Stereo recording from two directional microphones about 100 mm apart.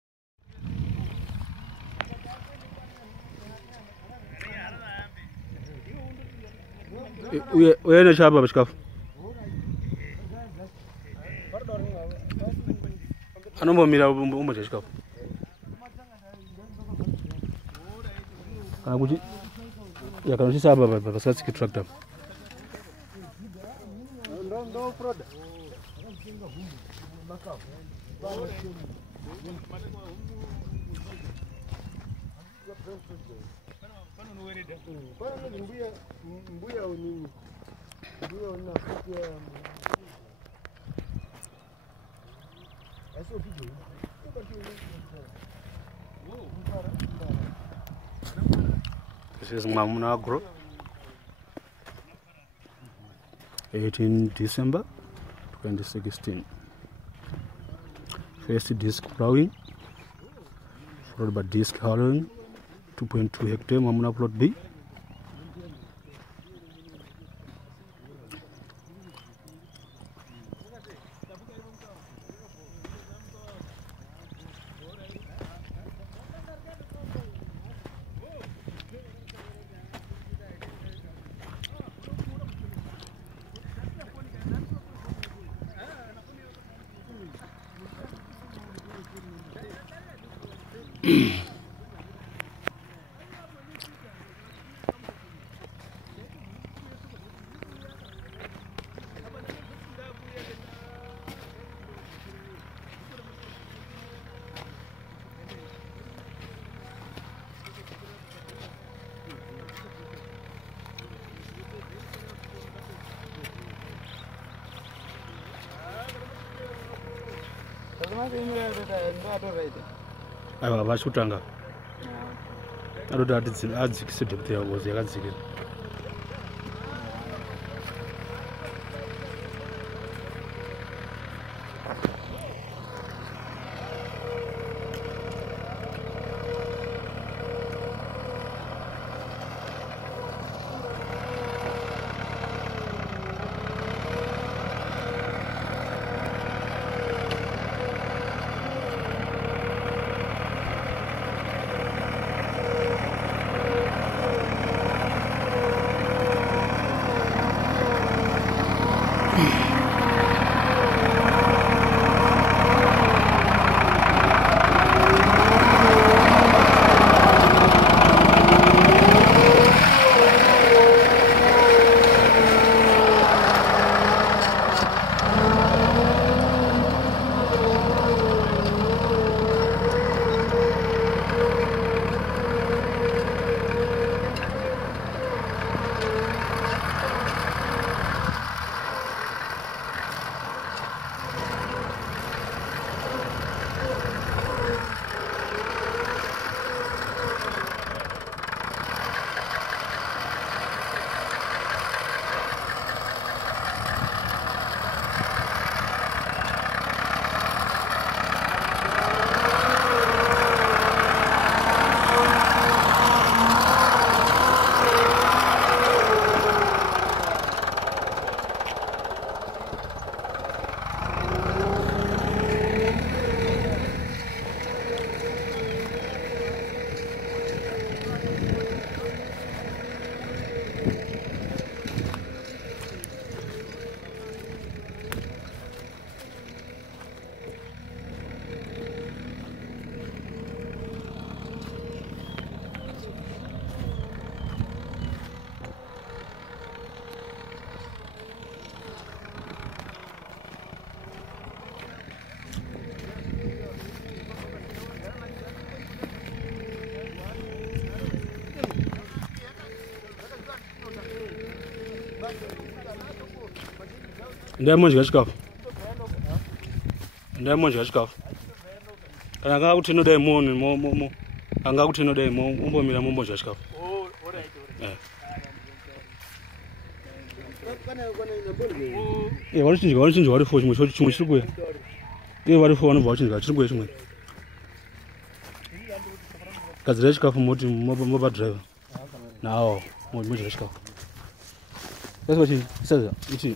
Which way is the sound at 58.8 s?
35° left (ahead or behind).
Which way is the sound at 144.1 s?
Centre (ahead or behind).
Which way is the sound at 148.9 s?
5° right (ahead or behind).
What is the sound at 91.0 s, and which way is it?
Speech, 90° left.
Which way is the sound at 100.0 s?
Centre (ahead or behind).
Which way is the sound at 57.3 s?
25° left (ahead or behind).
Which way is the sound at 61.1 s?
30° left (ahead or behind).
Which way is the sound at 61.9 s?
35° left (ahead or behind).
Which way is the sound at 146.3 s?
5° left (ahead or behind).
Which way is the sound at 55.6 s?
30° left (ahead or behind).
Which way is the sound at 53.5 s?
25° left (ahead or behind).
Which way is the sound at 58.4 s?
20° left (ahead or behind).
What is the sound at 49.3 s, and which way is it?
Speech, 15° left (ahead or behind).